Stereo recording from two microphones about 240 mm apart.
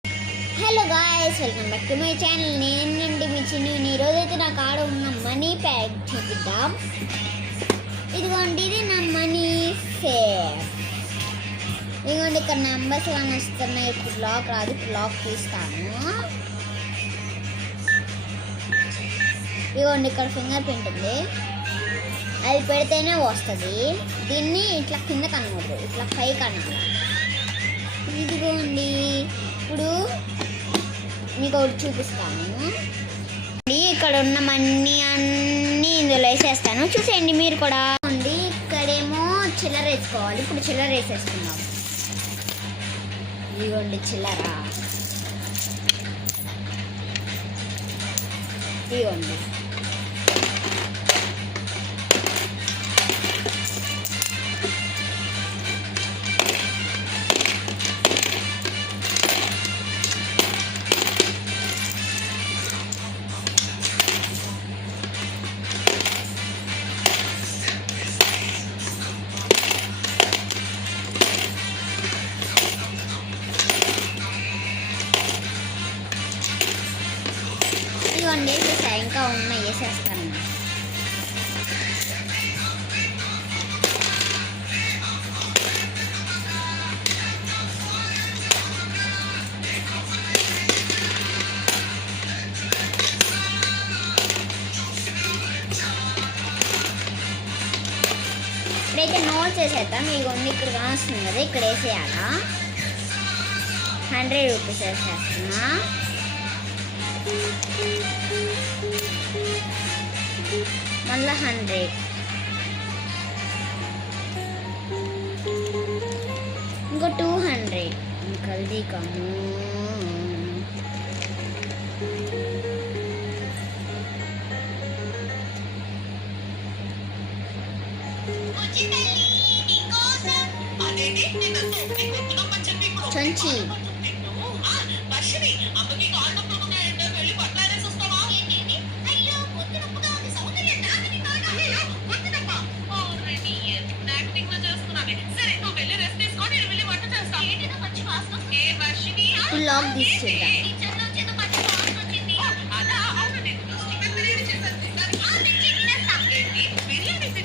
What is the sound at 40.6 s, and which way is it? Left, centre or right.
A child's voice, centre.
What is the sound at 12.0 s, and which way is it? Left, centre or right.
Speech, centre.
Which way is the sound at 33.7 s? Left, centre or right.
Centre.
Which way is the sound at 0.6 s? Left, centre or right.
Centre.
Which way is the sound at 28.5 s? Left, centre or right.
Right.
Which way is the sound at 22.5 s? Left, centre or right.
Centre.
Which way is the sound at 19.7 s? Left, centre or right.
Centre.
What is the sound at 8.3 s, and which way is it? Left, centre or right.
Child singing, right.